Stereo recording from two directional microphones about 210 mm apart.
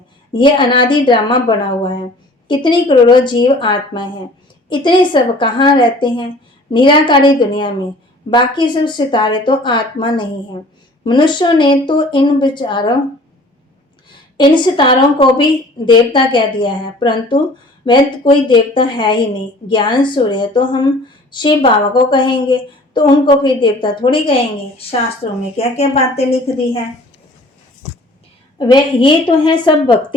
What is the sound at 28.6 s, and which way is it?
A woman's voice, 20° left (ahead or behind).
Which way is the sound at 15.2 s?
25° left (ahead or behind).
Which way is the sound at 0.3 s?
25° left (ahead or behind).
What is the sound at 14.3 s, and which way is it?
A woman's voice, 20° left (ahead or behind).